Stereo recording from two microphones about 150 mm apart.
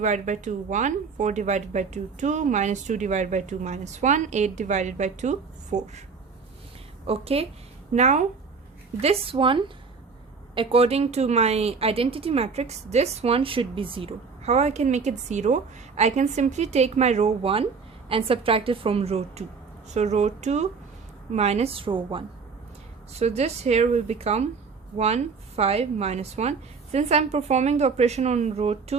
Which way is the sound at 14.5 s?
50° right (ahead or behind).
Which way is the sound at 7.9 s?
50° right (ahead or behind).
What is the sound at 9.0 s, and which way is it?
Speech, 40° right (ahead or behind).